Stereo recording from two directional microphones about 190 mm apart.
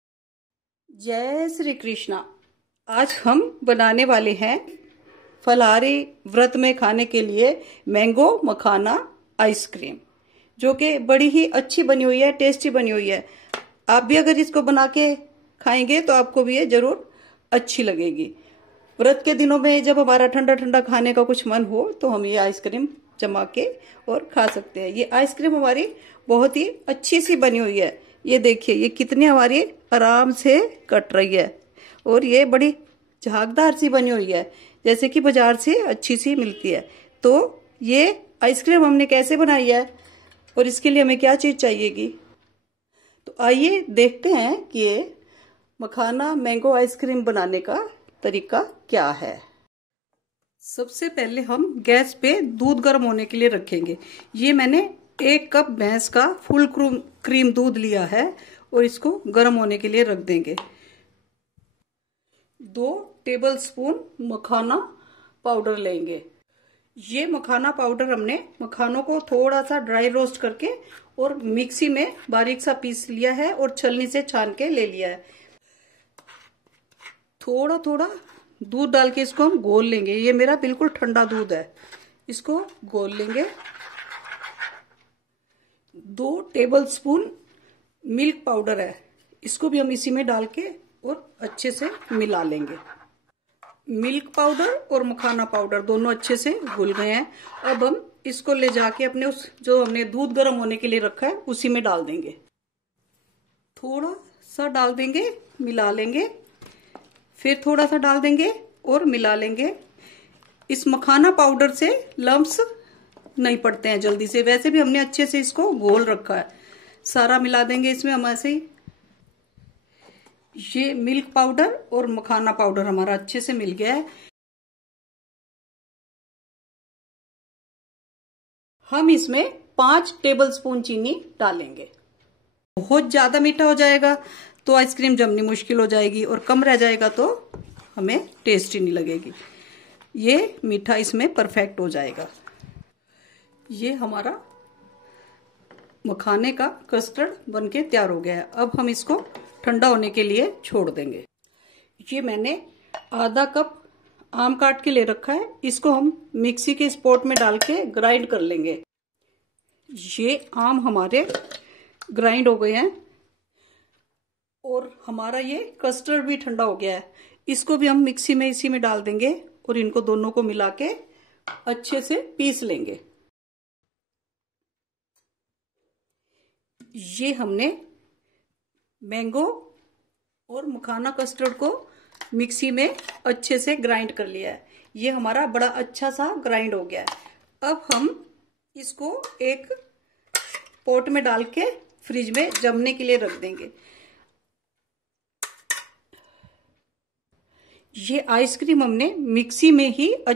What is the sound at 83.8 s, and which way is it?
Scratch, 10° right (ahead or behind).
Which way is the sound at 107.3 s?
50° left (ahead or behind).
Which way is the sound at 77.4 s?
55° right (ahead or behind).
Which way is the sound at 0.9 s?
20° right (ahead or behind).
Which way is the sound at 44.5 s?
20° right (ahead or behind).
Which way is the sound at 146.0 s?
55° left (ahead or behind).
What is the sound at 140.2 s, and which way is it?
Speech, 55° left (ahead or behind).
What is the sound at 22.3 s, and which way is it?
A woman's voice, 25° right (ahead or behind).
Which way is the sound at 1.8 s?
40° right (ahead or behind).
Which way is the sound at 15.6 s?
35° right (ahead or behind).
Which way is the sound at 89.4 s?
45° right (ahead or behind).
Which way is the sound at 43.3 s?
35° right (ahead or behind).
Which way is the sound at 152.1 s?
35° right (ahead or behind).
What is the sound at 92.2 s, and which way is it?
Speech, 40° right (ahead or behind).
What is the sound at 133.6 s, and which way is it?
Speech, 55° left (ahead or behind).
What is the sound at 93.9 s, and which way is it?
Speech, 45° right (ahead or behind).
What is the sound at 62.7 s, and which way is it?
Speech, 45° right (ahead or behind).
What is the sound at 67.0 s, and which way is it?
A woman's voice, 40° right (ahead or behind).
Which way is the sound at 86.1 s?
45° right (ahead or behind).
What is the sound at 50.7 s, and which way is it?
Speech, 55° left (ahead or behind).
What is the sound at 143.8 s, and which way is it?
Speech, 55° left (ahead or behind).